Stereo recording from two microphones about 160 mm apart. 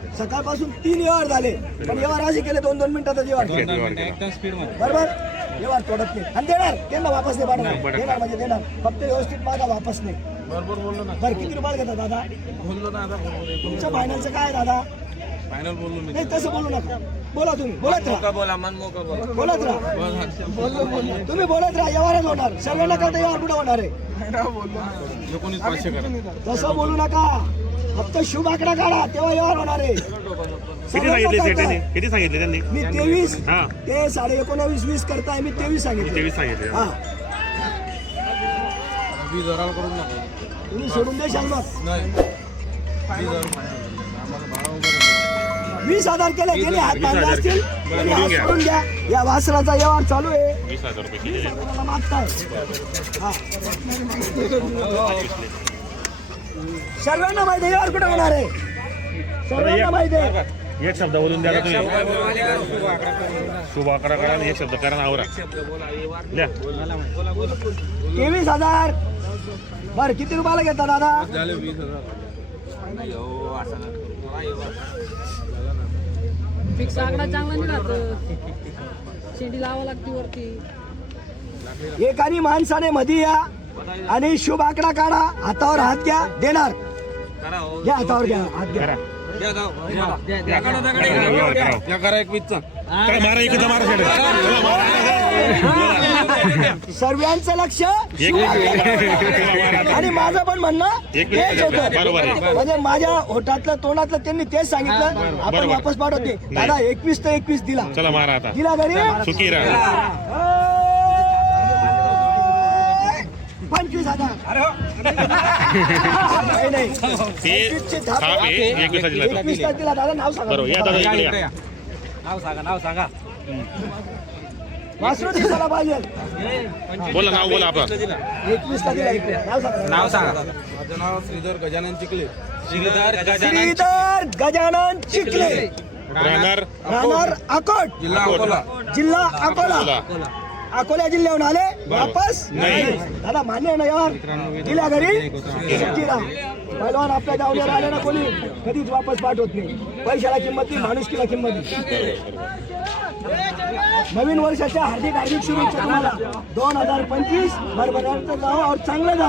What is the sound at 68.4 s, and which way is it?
Speech, 10° right (ahead or behind).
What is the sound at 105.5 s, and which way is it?
Speech, 80° right.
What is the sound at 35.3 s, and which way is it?
Speech, 50° right (ahead or behind).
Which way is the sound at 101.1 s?
80° right.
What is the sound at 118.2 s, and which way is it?
Speech, 55° right (ahead or behind).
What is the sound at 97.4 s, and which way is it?
Speech, 30° right (ahead or behind).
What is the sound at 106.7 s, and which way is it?
Speech, 30° right (ahead or behind).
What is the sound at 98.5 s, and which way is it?
Speech, 65° right (ahead or behind).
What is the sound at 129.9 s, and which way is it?
Speech, 35° right (ahead or behind).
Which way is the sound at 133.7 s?
5° right (ahead or behind).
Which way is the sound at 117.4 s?
50° right (ahead or behind).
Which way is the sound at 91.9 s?
50° right (ahead or behind).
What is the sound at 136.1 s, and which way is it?
Speech, 65° right (ahead or behind).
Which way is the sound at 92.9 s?
90° right.